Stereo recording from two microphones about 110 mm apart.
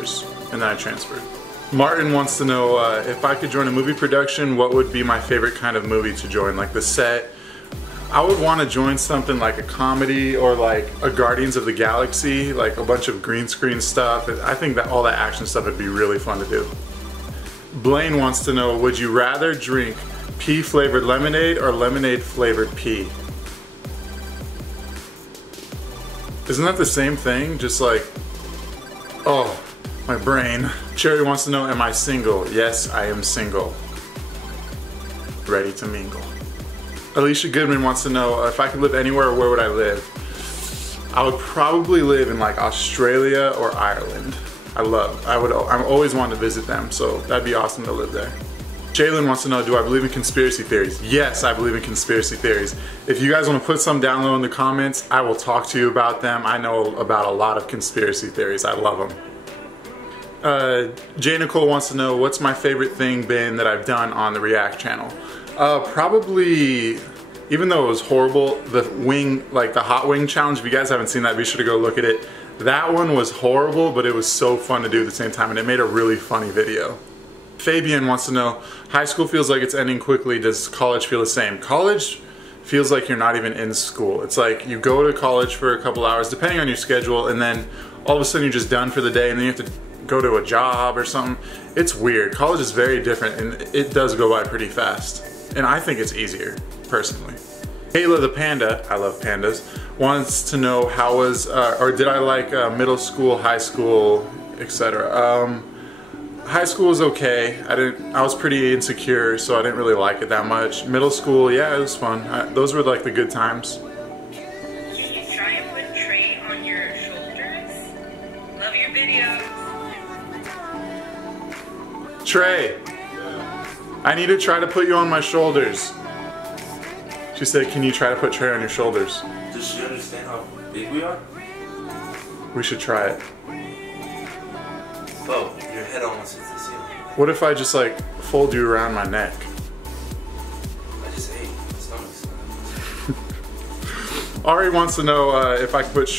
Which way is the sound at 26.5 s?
Centre (ahead or behind).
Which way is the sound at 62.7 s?
Centre (ahead or behind).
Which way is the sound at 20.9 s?
Centre (ahead or behind).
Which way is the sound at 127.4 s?
5° right (ahead or behind).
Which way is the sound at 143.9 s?
Centre (ahead or behind).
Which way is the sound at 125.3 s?
5° right (ahead or behind).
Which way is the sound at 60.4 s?
Centre (ahead or behind).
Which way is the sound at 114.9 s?
30° left (ahead or behind).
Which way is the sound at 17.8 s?
Centre (ahead or behind).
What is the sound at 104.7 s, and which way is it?
Speech, 5° right (ahead or behind).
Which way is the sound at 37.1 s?
Centre (ahead or behind).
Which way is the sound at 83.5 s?
Centre (ahead or behind).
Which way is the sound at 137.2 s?
5° right (ahead or behind).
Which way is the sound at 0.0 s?
Centre (ahead or behind).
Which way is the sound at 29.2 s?
Centre (ahead or behind).